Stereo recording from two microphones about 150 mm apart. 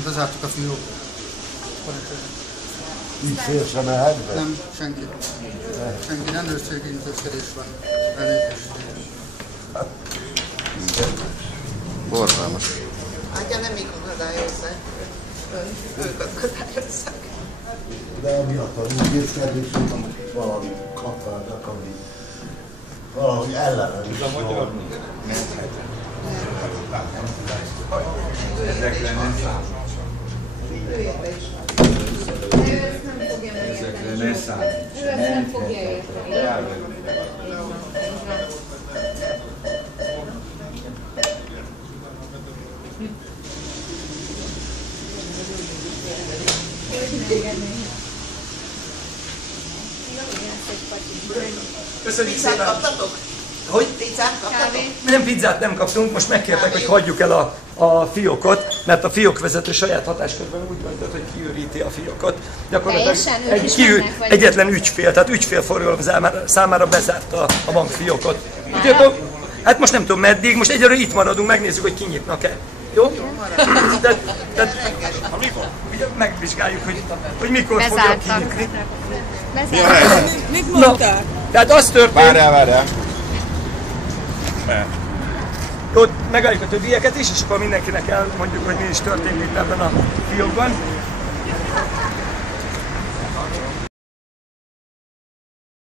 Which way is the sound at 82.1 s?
35° right (ahead or behind).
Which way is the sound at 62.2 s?
Centre (ahead or behind).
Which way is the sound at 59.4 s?
5° right (ahead or behind).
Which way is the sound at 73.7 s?
15° right (ahead or behind).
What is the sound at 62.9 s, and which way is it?
A woman's voice, 35° left (ahead or behind).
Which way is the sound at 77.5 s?
Centre (ahead or behind).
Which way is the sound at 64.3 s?
5° left (ahead or behind).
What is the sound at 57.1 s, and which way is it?
Speech, 10° left (ahead or behind).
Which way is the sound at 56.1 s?
20° left (ahead or behind).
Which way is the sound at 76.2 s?
10° left (ahead or behind).